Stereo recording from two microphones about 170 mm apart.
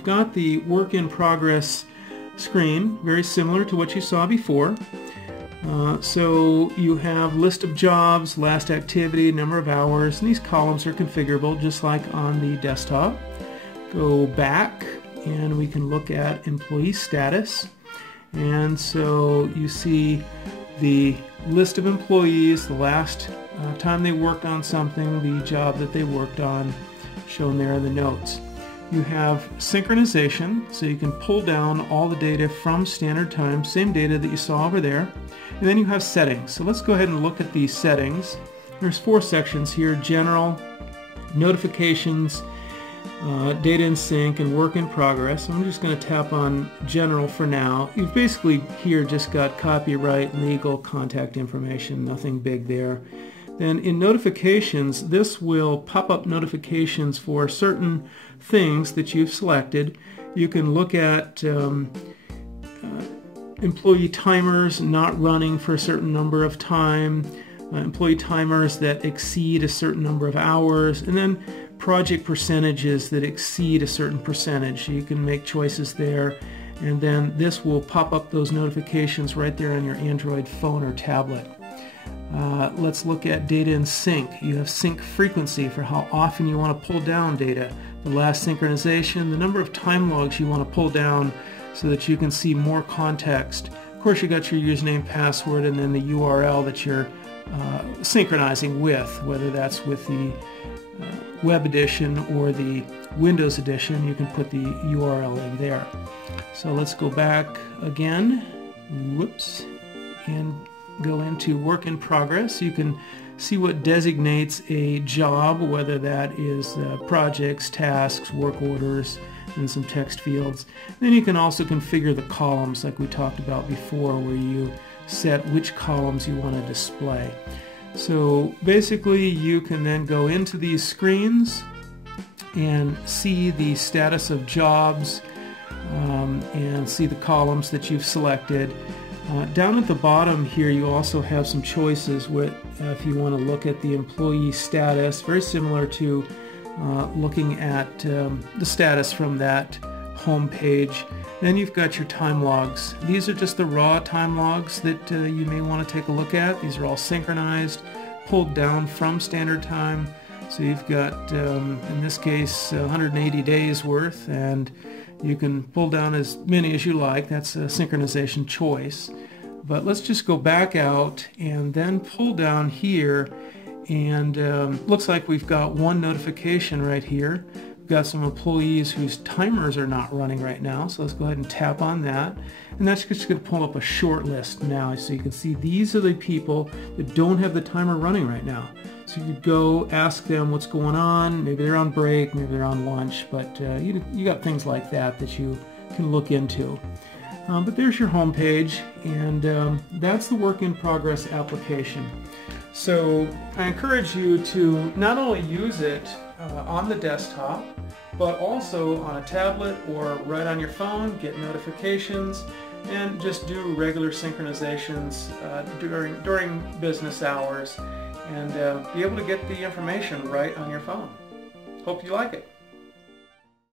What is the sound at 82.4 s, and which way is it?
Speech, 55° left (ahead or behind).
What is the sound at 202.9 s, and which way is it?
Speech, 65° left (ahead or behind).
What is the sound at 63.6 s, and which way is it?
Speech, 55° left (ahead or behind).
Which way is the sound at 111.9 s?
55° left (ahead or behind).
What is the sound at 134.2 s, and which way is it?
Speech, 60° left (ahead or behind).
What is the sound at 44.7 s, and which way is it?
Speech, 40° left (ahead or behind).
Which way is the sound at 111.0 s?
55° left (ahead or behind).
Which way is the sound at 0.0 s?
45° left (ahead or behind).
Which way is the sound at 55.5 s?
35° left (ahead or behind).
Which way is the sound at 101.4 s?
60° left (ahead or behind).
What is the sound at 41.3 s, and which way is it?
Speech, 45° left (ahead or behind).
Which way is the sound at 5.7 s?
55° left (ahead or behind).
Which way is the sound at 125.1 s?
55° left (ahead or behind).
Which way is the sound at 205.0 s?
10° right (ahead or behind).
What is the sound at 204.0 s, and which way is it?
Speech, 15° right (ahead or behind).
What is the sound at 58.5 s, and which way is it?
Speech, 45° left (ahead or behind).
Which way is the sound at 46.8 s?
50° left (ahead or behind).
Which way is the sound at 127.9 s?
55° left (ahead or behind).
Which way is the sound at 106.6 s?
55° left (ahead or behind).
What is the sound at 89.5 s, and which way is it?
Speech, 55° left (ahead or behind).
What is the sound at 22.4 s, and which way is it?
Speech, 55° left (ahead or behind).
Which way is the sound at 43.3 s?
40° left (ahead or behind).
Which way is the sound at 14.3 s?
45° left (ahead or behind).